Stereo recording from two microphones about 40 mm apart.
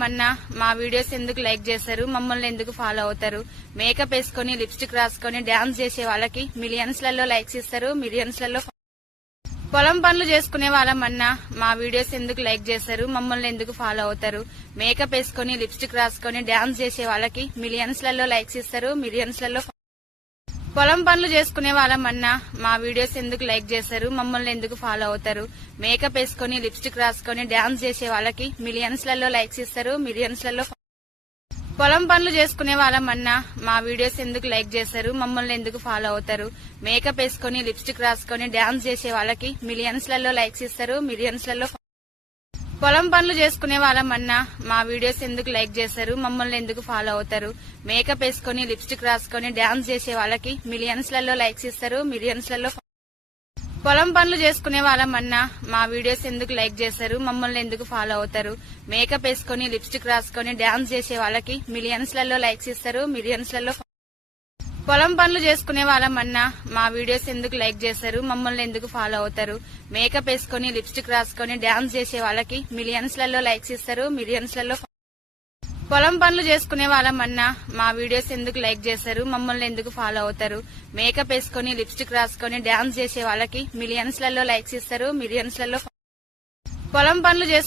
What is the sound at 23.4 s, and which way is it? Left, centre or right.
Speech, left.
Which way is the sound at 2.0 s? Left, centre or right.
Left.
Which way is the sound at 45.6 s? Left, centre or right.
Left.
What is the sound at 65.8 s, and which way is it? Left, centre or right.
Speech, centre.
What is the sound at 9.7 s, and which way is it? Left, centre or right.
Speech, centre.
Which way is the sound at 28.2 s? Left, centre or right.
Centre.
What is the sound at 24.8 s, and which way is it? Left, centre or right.
A woman's voice, centre.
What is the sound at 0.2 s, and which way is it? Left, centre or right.
Speech, centre.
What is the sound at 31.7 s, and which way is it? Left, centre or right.
Speech, centre.